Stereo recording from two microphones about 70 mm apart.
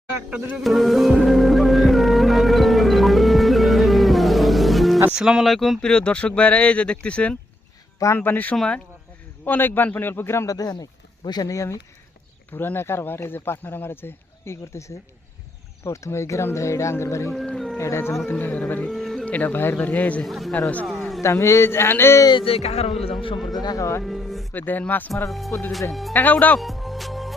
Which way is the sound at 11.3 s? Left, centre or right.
Left.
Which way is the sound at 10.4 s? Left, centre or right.
Left.